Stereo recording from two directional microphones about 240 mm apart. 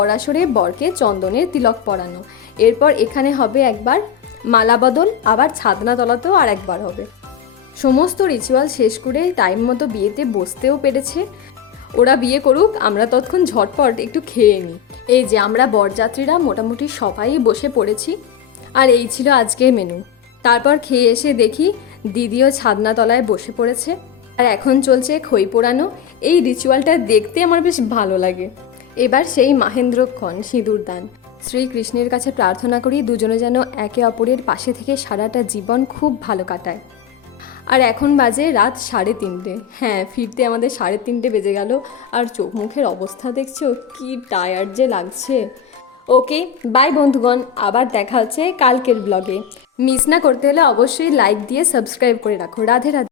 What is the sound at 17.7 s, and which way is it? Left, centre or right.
A woman's voice, left.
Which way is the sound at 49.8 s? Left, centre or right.
Left.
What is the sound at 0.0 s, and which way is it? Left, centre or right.
A woman's voice, left.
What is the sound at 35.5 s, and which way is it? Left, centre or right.
A woman's voice, left.